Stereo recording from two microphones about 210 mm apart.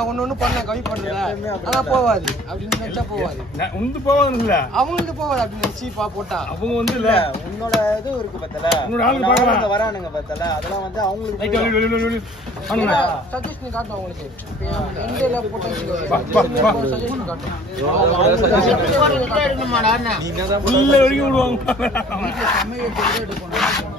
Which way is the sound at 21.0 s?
10° left (ahead or behind).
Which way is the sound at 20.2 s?
15° right (ahead or behind).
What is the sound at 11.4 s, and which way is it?
Speech, centre (ahead or behind).